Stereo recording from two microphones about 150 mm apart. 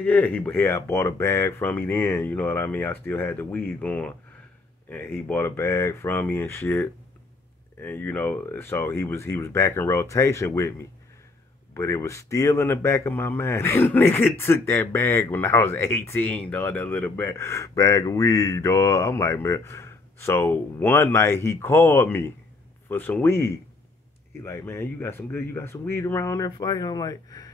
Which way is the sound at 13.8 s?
15° left (ahead or behind).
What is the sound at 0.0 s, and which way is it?
Speech, 10° left (ahead or behind).